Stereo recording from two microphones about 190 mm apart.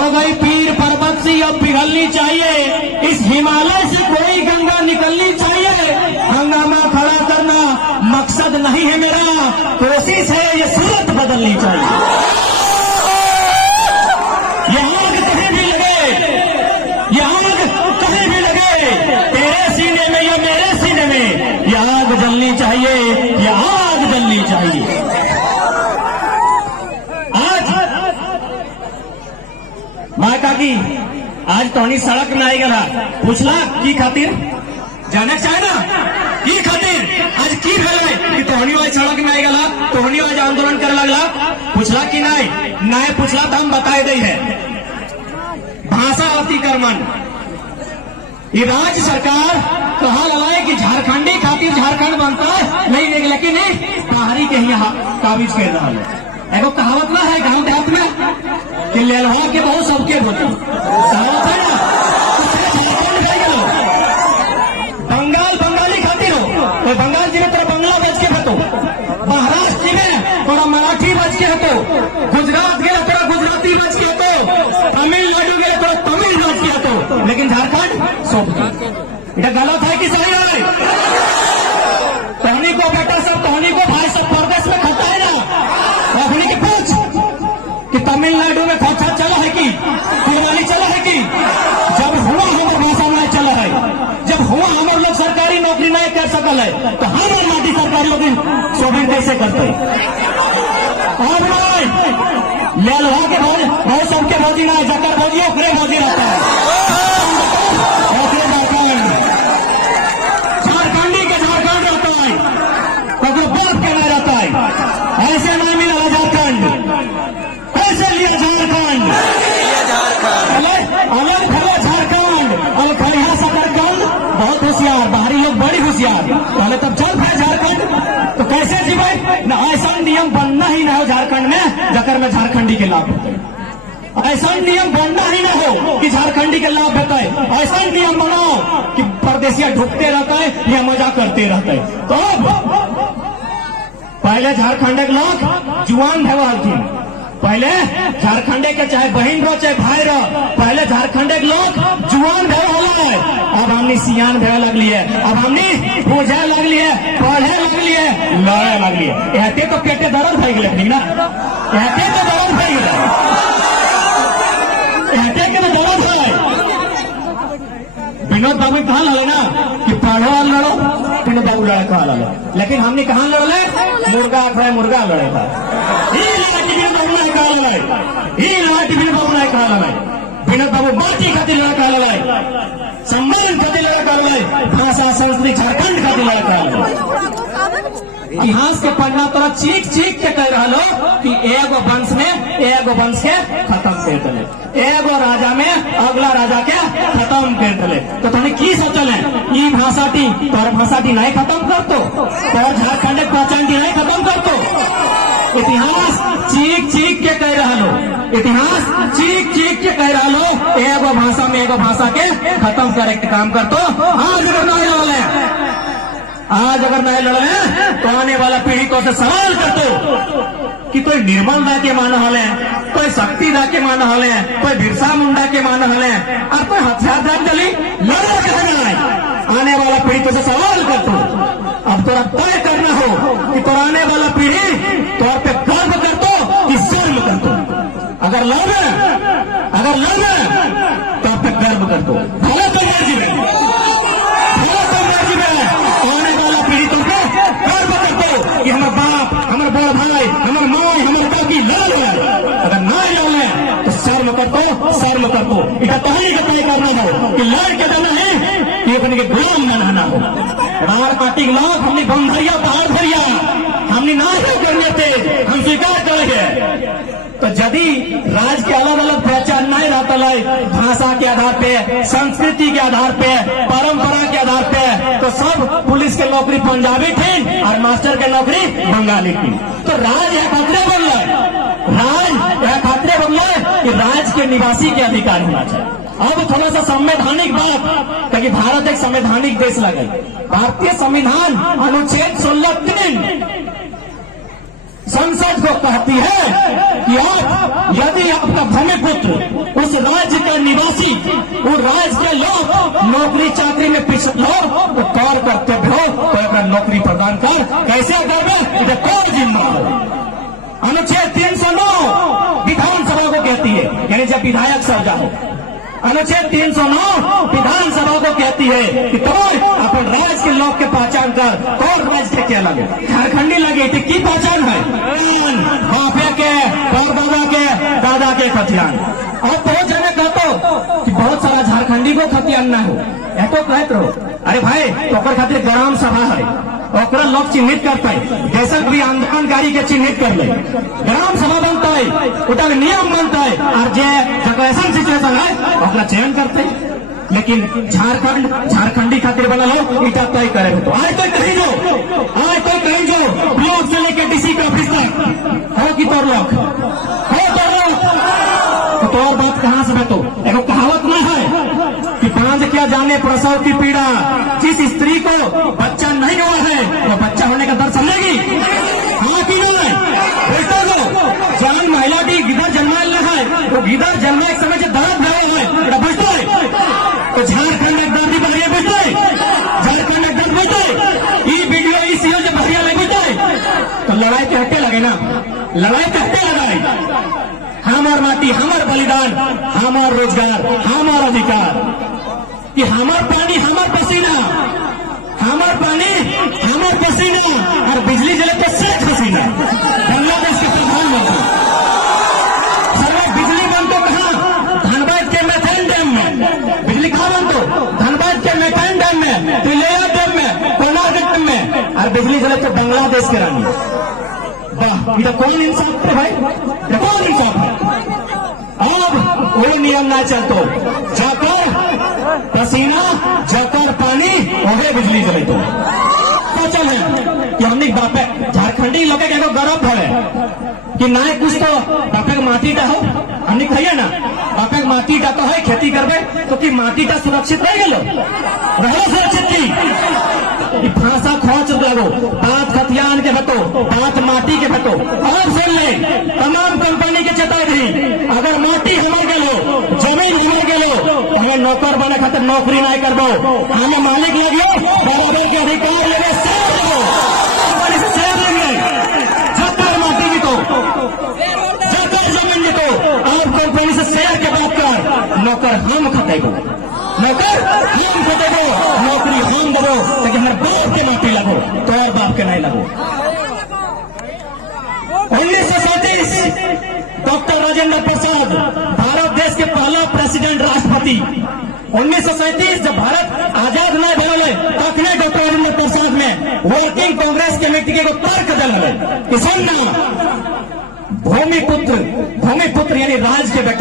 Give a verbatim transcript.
भाई पीर पर्वत से अब पिघलनी चाहिए, इस हिमालय से कोई गंगा निकलनी चाहिए। हंगामा खड़ा करना मकसद नहीं है मेरा, कोशिश है ये सूरत बदलनी चाहिए। ये आग कहीं भी लगे, ये आग कहीं भी लगे, तेरे सीने में या मेरे सीने में ये आग जलनी चाहिए, ये आग जलनी चाहिए। माँ काकी आज तोनी सड़क में आई गला पूछला की खातिर जाने चाहे ना की खातिर आज की भेले कि तोहनी आज सड़क में आई गला, तोहनी आज आंदोलन करे लगला, पूछला कि नहीं नहीं पूछला तो हम बताए दे है। भाषा अतिक्रमण ये राज्य सरकार कहा लगा कि झारखंडी खातिर झारखंड बनता है नहीं, लेकिन पहाड़ी के यहाँ काबिज कर रहा है। एगो कहावत ना है गांव देहात में कि लेलहा के बहुत सबके बोली बंगाल बंगाली खातिर हो तो बंगाल जी में तेरा बंगला बच के हतो, महाराष्ट्र जी में थोड़ा मराठी बच के हतो, गुजरात गए थोड़ा गुजराती बच के हतो, तमिलनाडु गए थोड़ा तमिल बच के हतो, लेकिन झारखंड सबके। ये गलत है कि सही है? तोहनी को बेटा सब तोहनी को भाई सब प्रदेश में खाता है ना, अपनी की पूछ कि तमिलनाडु में खोचा चला है कि तिरवाली चला है कि जब हुआ हमारे भाषा में चला है, जब हुआ हमारे लोग सरकारी नौकरी नहीं कर सकल है तो हमारे माटी सरकारी नौकरी सोबी कैसे करते और लेलहा के बहुत सबके भौजी ना जकर भौजी ओकरे भौजी रहता है, झारखंडी के झारखंड रहता है, तो बर्फ के नहीं रहता है। ऐसे नहीं मिला झारखंड, कैसे लिया झारखंड, अलग भला झारखंड और खलिहा सकरकंद बहुत होशियार, बाहरी लोग बड़ी होशियार, पहले तब चल पाए झारखंड तो कैसे जीवे न, ऐसा नियम बनना ही ना हो झारखंड में जकर में झारखंडी के लाभ होते, ऐसा नियम बनना ही ना हो कि झारखंडी के लाभ होता है, ऐसा नियम बनाओ कि परदेशिया ढुकते रहता है या मजा करते रहता है। तो पहले झारखंड के लोग जुआन भगवान थी, पहले झारखंडे के चाहे बहन रो चाहे भाई रो, पहले झारखंडे के लोग जुआन भगवान है, अब हमने सियान भगे लगली है, अब हमने पूजे लगली है, पढ़े लगली है, लड़े लगली है। ऐसे तो पेटे दर्द भई गए ना, ऐसे तो दर्द भई गए, ऐसे के तो दर्द है। विनोद बाबू कहा लड़े ना कि पढ़ो और लड़ो, विनोद बाबू लड़े कहा लड़ो, लेकिन हमने कहा लड़े मुर्गा खाए मुर्गा लड़ेगा, विनोद बाबू माटी खातिर लड़ा कहा लड़ाई, सम्मान खातिर लड़ा कहा लड़ाई, भाषा संस्कृति झारखंड खातिर लड़ा कहा लड़ाई। इतिहास के पढ़ना तोरा चीख चीख के कह रहा लो कि एगो वंश में एगो वंश के खत्म कर दले, एगो राजा में अगला राजा के खत्म कर दले, तो तुम्हें की सोचल है ई भाषा टी तोर भाषा टी नहीं खत्म कर तो, तोर झारखंड के पहचान टी नहीं खत्म कर तो। इतिहास चीख चीख के कह रहा लो, इतिहास चीख चीख के कह रहा लो एगो भाषा में एगो भाषा के खत्म करे के काम कर तो। आज अगर नहीं लड़े आज अगर नहीं लड़े तो आने वाला पीढ़ी तो से सवाल कर दो कि कोई निर्मल दा के मान हले, कोई शक्ति दा के मान हले, कोई बिरसा मुंडा के मान हले और कोई हथियार दान चली लड़ो कैसे लड़ाई। आने वाला पीढ़ी तो से सवाल कर दो, अब तोरा तय करना हो कि तोरा आने वाला पीढ़ी तौर पे गर्व कर दो कि जुल्म कर दो। अगर लड़े अगर लड़े तो आप पे गर्व कर दो, भले तो मर्जी में भले तो मर्जी में आने वाला पीढ़ी तो पे गर्व कर दो कि हमारे बाप हमारे बड़ भाई हमारे माँ हमारे काकी लड़ गए। अगर ना लड़े तो शर्म कर दो शर्म कर दो, इधर कहीं का तय करना हो कि लड़ के देना है कि अपने के गुलाम न रहना हो। रार पार्टी के लोग हमने बंधरिया पहाड़ भरिया हमने ना करने थे हम स्वीकार करेंगे। तो यदि राज्य के अलग अलग पहचान नहीं रहता है, भाषा के आधार पे, संस्कृति के आधार पे, परंपरा के आधार पे, तो सब पुलिस के नौकरी पंजाबी थी और मास्टर के नौकरी बंगाली थी। तो राज्य है खतरे बन गए, राज्य है खतरे बन गए कि राज्य के निवासी के अधिकार होना चाहिए। अब थोड़ा सा संवैधानिक बात, क्योंकि भारत एक संवैधानिक देश लगे। भारतीय संविधान अनुच्छेद सोलह तीन संसद को कहती है कि आप यदि आपका भूमिपुत्र उस राज्य का निवासी, उस राज्य के लोग नौकरी चाकरी में पिछड़ हो तो तौर कर्तव्य हो तो अपना नौकरी प्रदान कर। कैसे करना, कोई जिम्मा। अनुच्छेद तीन सौ नौ विधानसभा को कहती है, यानी जब विधायक सजा हो, अनुच्छेद तीन सौ नौ विधानसभा को कहती है कि तुम अपन राज्य के लोग के पहचान कर, कौन राज्य के क्या लगे, झारखंडी लगे थी की पहचान है, बापे के, दादा के, दादा के खतियान। और बहुत जगह कहते कि बहुत सारा झारखंडी को खतियान न हो, ऐसा कहते रहो। अरे भाई तो खातिर ग्राम सभा है, और लोग चिन्हित करता है, जैसा भी आंदोलनकारी के चिन्हित कर ले, ग्राम सभा बनता है, उनका नियम बनता है, और जो ऐसा सिचुएशन है अपना चयन करते हैं। लेकिन झारखंड झारखंडी खातिर बना लो इटा तय करे तो आज तक कहीं जो आज तक कहीं जो ब्लॉक से लेकर डीसी का ऑफिस तक हो कि तोर लोग हो तोर लोग तो, तो और बात कहां से बैठो। एक कहावत ना है कि बांझ क्या जाने प्रसव की पीड़ा, जिस स्त्री को बच्चा नहीं हुआ है वो बच्चा होने का दर्द समझेगी। हाँ कि नहीं बेटा लो जान महिला की गिदर जन्माल है, वो गिदर जन्मे एक समय से दर्द भरे हुए बुझते तो झारखंड में दर्दी बढ़िया बुझते, झारखंड में दर्द बुझते, ई वीडियो ई सीओ जो बढ़िया लगे बुझते। तो लड़ाई के हटे लगे ना, लड़ाई के हटे लगाए, हमार माटी, हमार बलिदान, हमार रोजगार, हमार अधिकार, कि हमार पानी हमार पसीना, हमार पानी हमार पसीना, और बिजली जले तो शेख हसीना। बांग्लादेश के प्रधानमंत्री सर बिजली बन तो कहा धनबाद के मैथेन डैम में बिजली कहा बन तो धनबाद के मैथेन डैम में, तिलैया डैम में, कोनार डैम में, और बिजली जले तो बांग्लादेश के रानी। वाह ये कौन इंसाफ है भाई, ये कौन इंसाफ है। अब वो नियम ना चलतो, जाकर पसीना जाकर पानी ओहे बिजली जले तो चल है कि हमने बापे झारखंडी लोग के गौरव भरे कि ना कुछ तो बापे का माटी टा हो, हमने कहिए ना बापे का माटी टा तो है, खेती करबे तो कि माटी टा सुरक्षित रह गए रहो सुरक्षित की भाषा खोच लगो, बात खतियान के बतो, बात माटी के बतो। और सुन ले तमाम कंपनी के चेतावनी, अगर माटी हमारे गेलो, जमीन हमारे गेलो, हमें नौकर बने खातिर नौकरी नहीं करबो, हमें मालिक लगियो, बराबर के अधिकार लगे, सब लगो सब लगे, जब माटी की तो जब जमीन की तो आप कंपनी से शेयर के बात कर, नौकर हम खतेगो, नौकर हम खतेगो, नौकरी हम देवो, लेकिन हमारे बाप के माटी लगो तो और बाप के नहीं लगो। उन्नीस सौ सैंतीस डॉक्टर राजेंद्र प्रसाद भारत देश के पहला प्रेसिडेंट राष्ट्रपति, उन्नीस सौ सैंतीस जब भारत आजाद नहीं भले तखने डॉक्टर राजेंद्र प्रसाद में वर्किंग कांग्रेस कमेटी के तर्क दिल कि सुनना भूमिपुत्र भूमिपुत्र यानी राज के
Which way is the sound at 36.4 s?
75° right (ahead or behind).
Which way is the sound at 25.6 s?
20° left (ahead or behind).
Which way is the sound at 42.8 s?
60° right (ahead or behind).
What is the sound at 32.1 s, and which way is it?
A man's voice, 35° right (ahead or behind).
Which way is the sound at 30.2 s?
40° right (ahead or behind).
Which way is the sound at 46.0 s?
65° right (ahead or behind).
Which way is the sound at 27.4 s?
35° right (ahead or behind).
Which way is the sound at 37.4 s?
80° right.